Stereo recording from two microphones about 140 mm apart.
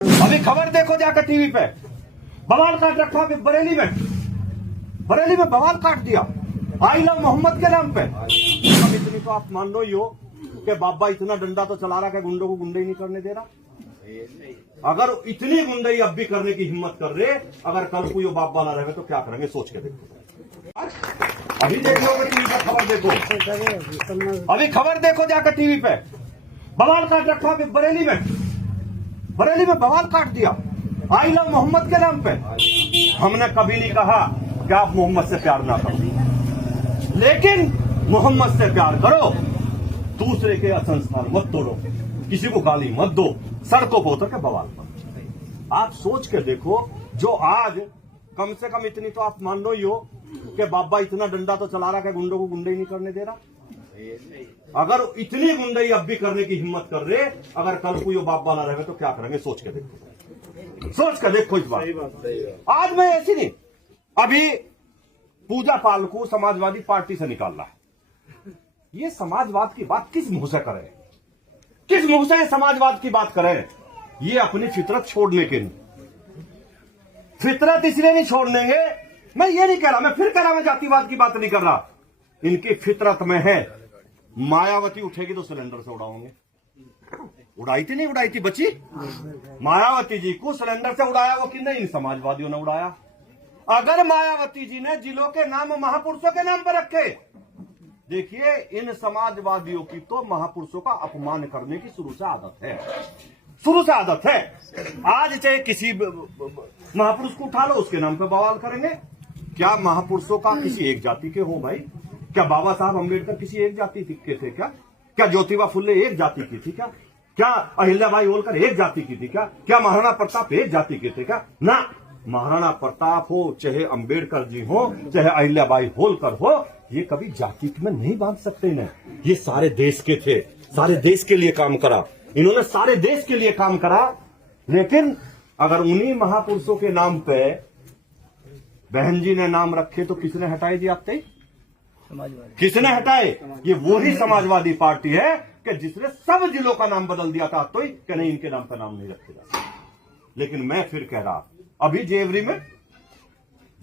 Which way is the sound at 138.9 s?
20° right (ahead or behind).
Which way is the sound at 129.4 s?
40° right (ahead or behind).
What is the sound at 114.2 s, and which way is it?
Speech, 20° right (ahead or behind).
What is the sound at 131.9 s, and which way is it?
Speech, 40° right (ahead or behind).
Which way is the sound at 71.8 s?
40° right (ahead or behind).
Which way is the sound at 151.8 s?
25° right (ahead or behind).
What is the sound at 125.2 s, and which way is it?
Speech, 20° right (ahead or behind).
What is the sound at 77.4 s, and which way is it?
A man's voice, 20° right (ahead or behind).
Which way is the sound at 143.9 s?
25° right (ahead or behind).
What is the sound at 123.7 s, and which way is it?
A man's voice, 15° right (ahead or behind).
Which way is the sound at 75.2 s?
10° right (ahead or behind).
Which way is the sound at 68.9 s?
30° right (ahead or behind).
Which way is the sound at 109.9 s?
25° right (ahead or behind).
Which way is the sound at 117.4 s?
15° right (ahead or behind).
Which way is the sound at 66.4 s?
30° right (ahead or behind).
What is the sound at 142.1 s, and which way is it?
A man's voice, centre (ahead or behind).